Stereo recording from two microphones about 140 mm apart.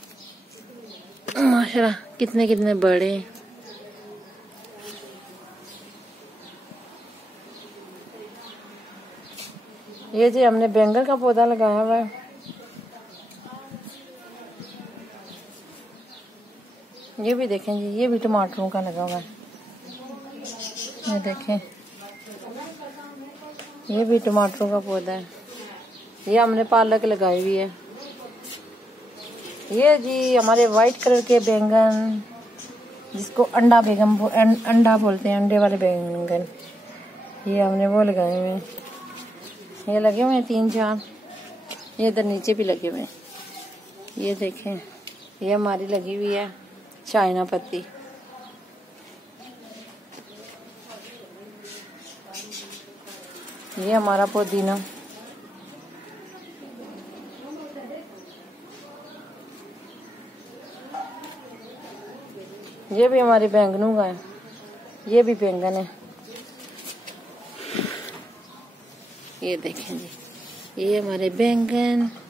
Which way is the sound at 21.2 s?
20° left (ahead or behind).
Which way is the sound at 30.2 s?
5° right (ahead or behind).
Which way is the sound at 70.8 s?
Centre (ahead or behind).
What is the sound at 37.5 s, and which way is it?
Speech, 10° left (ahead or behind).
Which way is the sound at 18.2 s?
5° left (ahead or behind).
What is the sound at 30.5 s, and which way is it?
A woman's voice, 5° left (ahead or behind).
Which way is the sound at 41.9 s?
10° left (ahead or behind).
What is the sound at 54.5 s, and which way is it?
Speech, 5° left (ahead or behind).